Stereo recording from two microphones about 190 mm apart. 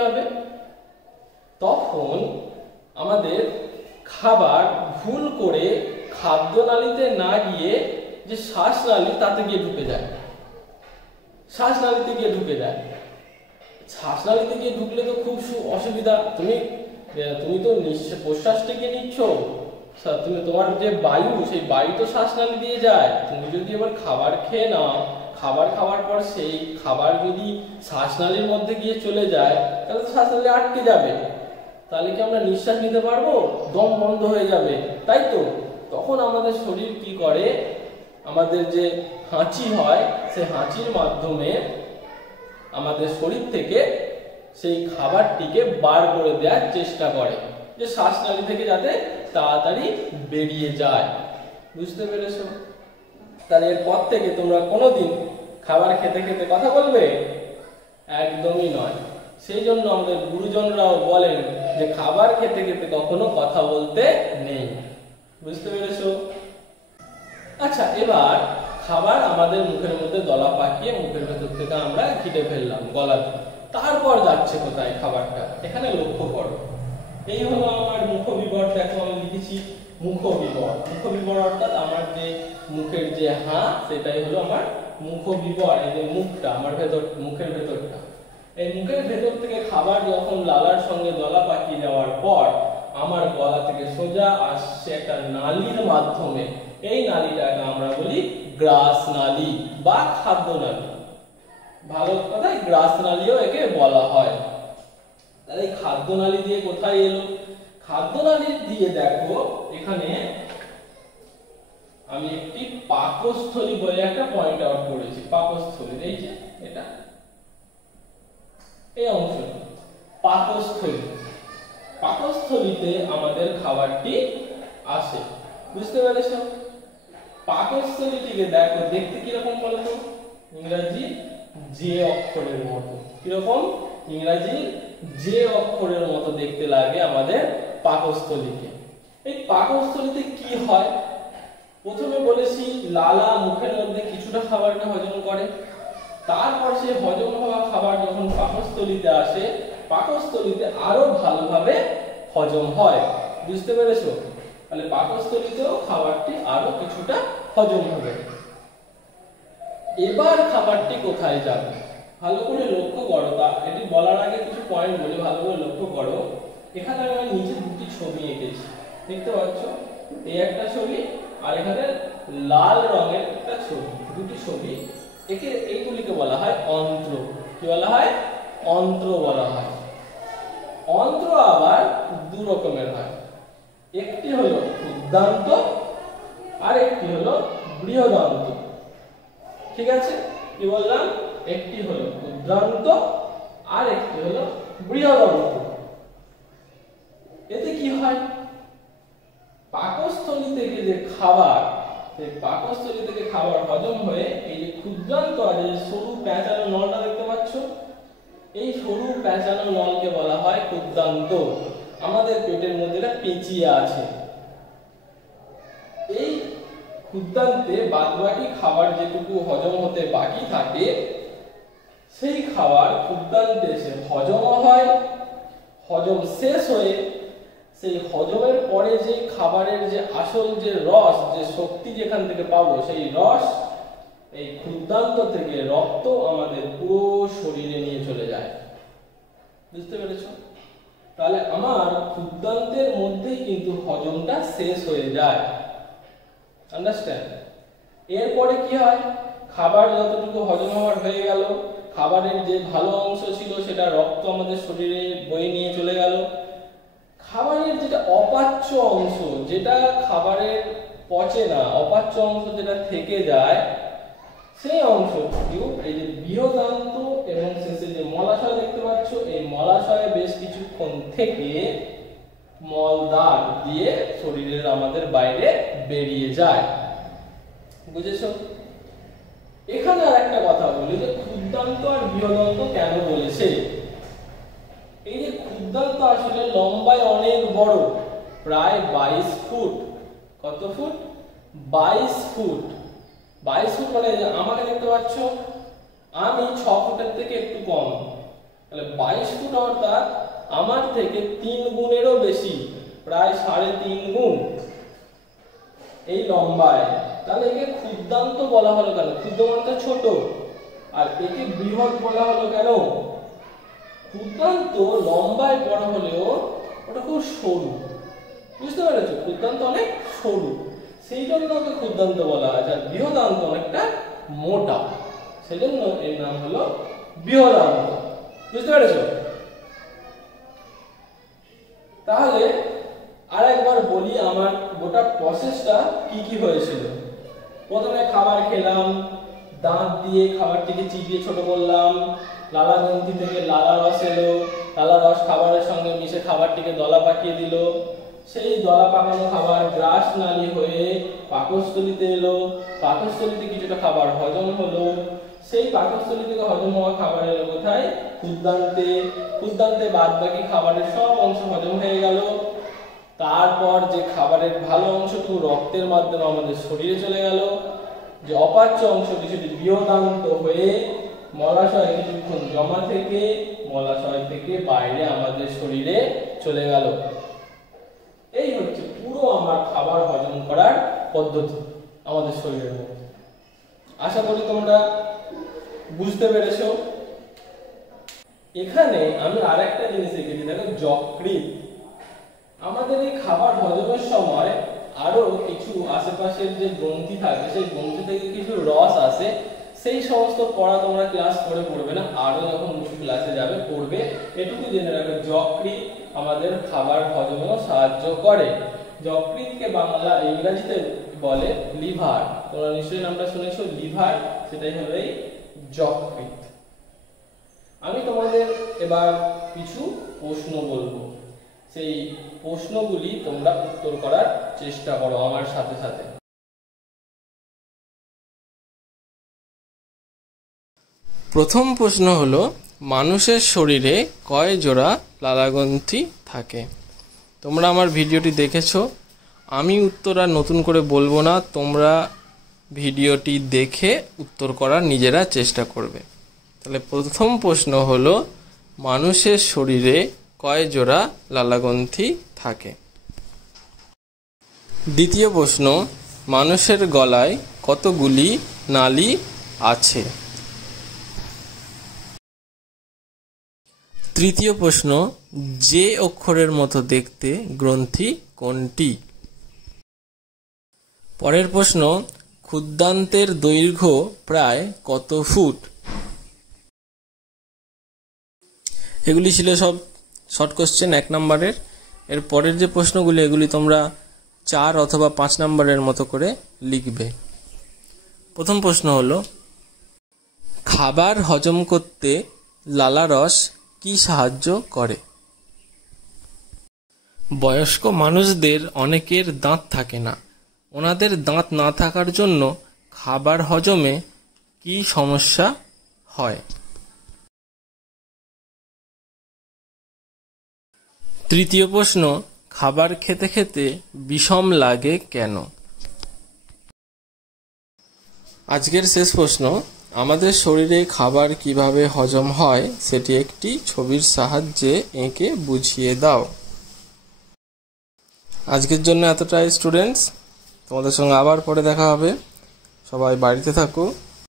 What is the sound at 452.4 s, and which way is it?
Speech, 15° right (ahead or behind).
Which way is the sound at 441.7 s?
Centre (ahead or behind).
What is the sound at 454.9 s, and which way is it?
Speech, 30° right (ahead or behind).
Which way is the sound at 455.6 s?
5° right (ahead or behind).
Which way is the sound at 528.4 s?
30° right (ahead or behind).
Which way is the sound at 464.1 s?
40° right (ahead or behind).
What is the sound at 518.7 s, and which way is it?
Speech, 35° right (ahead or behind).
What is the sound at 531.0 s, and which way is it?
Speech, 25° right (ahead or behind).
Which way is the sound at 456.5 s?
15° right (ahead or behind).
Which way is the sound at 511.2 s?
25° right (ahead or behind).